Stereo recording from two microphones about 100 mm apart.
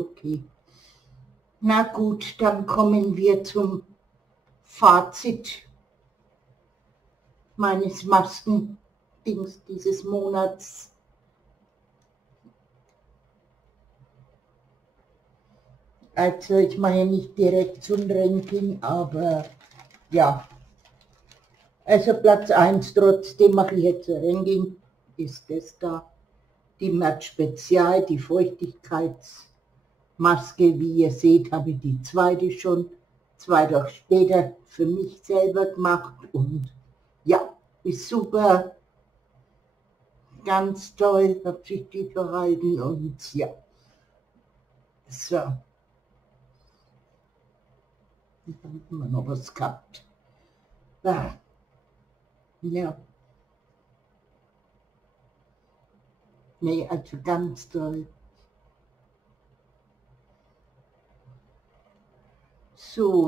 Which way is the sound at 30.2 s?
5° right (ahead or behind).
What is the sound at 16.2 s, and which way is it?
Speech, 10° right (ahead or behind).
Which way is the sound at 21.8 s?
20° right (ahead or behind).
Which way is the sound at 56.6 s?
5° right (ahead or behind).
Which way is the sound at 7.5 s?
Centre (ahead or behind).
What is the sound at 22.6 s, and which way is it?
Speech, 5° right (ahead or behind).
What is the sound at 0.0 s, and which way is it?
Speech, centre (ahead or behind).